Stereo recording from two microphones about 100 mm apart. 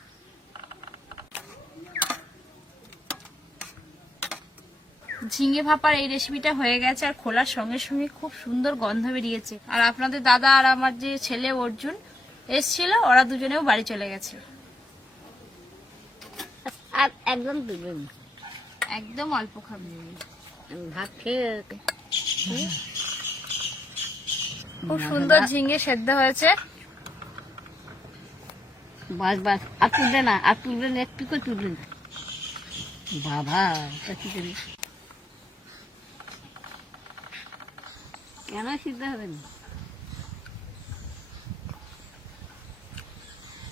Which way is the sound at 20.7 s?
5° right (ahead or behind).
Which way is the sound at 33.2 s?
5° left (ahead or behind).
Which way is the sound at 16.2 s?
Centre (ahead or behind).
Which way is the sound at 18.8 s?
5° left (ahead or behind).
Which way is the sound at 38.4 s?
5° right (ahead or behind).